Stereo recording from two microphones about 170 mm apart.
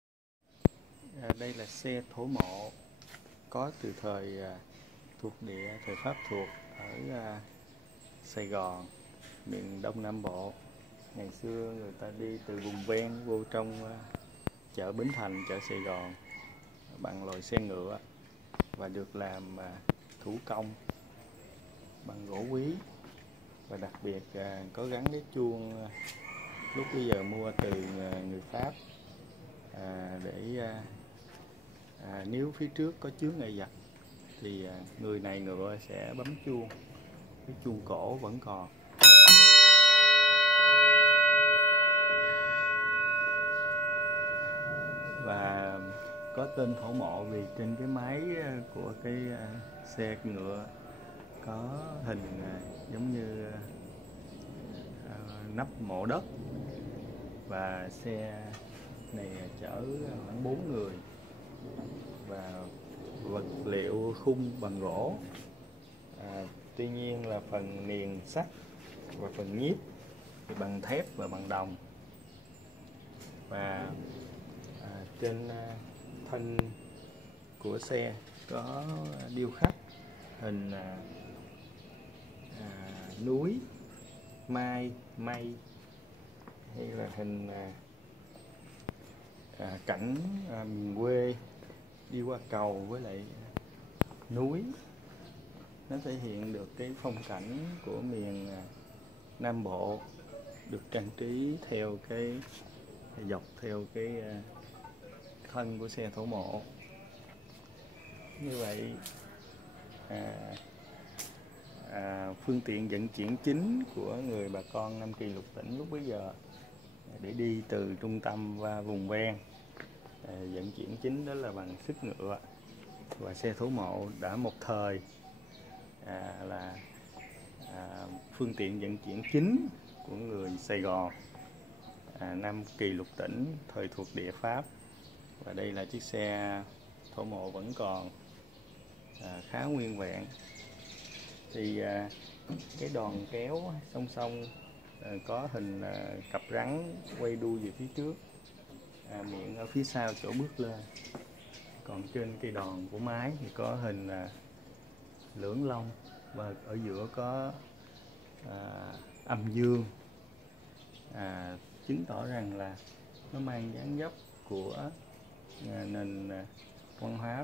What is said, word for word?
À, đây là xe thổ mộ có từ thời à, thuộc địa thời Pháp thuộc ở à, Sài Gòn, miền Đông Nam Bộ. Ngày xưa người ta đi từ vùng ven vô trong à, chợ Bến Thành, chợ Sài Gòn bằng lồi xe ngựa và được làm à, thủ công bằng gỗ quý, và đặc biệt à, có gắn cái chuông à, lúc bây giờ mua từ à, người Pháp à, để à, à, nếu phía trước có chướng ngại vật thì à, người này ngựa sẽ bấm chuông, cái chuông cổ vẫn còn. Và có tên thổ mộ vì trên cái máy của cái xe ngựa có hình giống như nắp mộ đất, và xe này chở khoảng bốn người, và vật liệu khung bằng gỗ, à, tuy nhiên là phần niền sắt và phần nhíp thì bằng thép và bằng đồng. Và à, trên à, thân của xe có điêu khắc hình à, à, núi, mai, mây, hay là hình à, à, cảnh à, miền quê đi qua cầu với lại núi. Nó thể hiện được cái phong cảnh của miền à, Nam Bộ, được trang trí theo cái dọc theo cái à, thân của xe thổ mộ. Như vậy à, à, phương tiện vận chuyển chính của người bà con Nam Kỳ Lục Tỉnh lúc bấy giờ để đi từ trung tâm và vùng ven, à, vận chuyển chính đó là bằng sức ngựa, và xe thổ mộ đã một thời à, là à, phương tiện vận chuyển chính của người Sài Gòn, à, Nam Kỳ Lục Tỉnh thời thuộc địa Pháp. Và đây là chiếc xe thổ mộ vẫn còn à, khá nguyên vẹn. Thì à, cái đòn kéo song song à, có hình à, cặp rắn quay đuôi về phía trước, à, miệng ở phía sau chỗ bước lên. Còn trên cây đòn của máy thì có hình à, lưỡng long, và ở giữa có à, âm dương, à, chứng tỏ rằng là nó mang dáng dấp của à, nền à, văn hóa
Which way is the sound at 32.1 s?
25° right (ahead or behind).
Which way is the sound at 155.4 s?
15° right (ahead or behind).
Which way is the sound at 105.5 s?
25° right (ahead or behind).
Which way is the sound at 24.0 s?
20° right (ahead or behind).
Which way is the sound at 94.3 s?
15° right (ahead or behind).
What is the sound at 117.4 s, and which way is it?
Speech, 15° right (ahead or behind).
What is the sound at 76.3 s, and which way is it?
Speech, 20° right (ahead or behind).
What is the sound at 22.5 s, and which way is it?
Speech, 25° right (ahead or behind).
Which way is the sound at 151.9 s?
15° right (ahead or behind).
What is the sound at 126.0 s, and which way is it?
Speech, 10° right (ahead or behind).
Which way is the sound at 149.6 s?
20° right (ahead or behind).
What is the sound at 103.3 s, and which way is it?
Speech, 15° right (ahead or behind).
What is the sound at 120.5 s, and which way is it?
Speech, 10° right (ahead or behind).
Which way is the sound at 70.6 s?
20° right (ahead or behind).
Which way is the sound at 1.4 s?
20° right (ahead or behind).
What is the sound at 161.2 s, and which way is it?
Speech, 15° right (ahead or behind).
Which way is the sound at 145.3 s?
15° right (ahead or behind).